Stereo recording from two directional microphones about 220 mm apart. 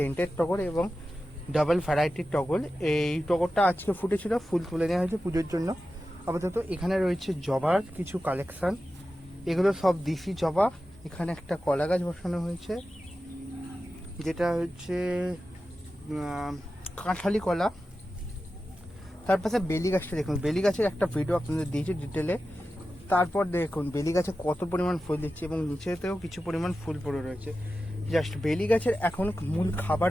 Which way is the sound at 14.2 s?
Centre (ahead or behind).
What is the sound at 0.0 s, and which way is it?
Speech, 10° left (ahead or behind).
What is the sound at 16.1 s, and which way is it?
Speech, centre (ahead or behind).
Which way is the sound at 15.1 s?
5° right (ahead or behind).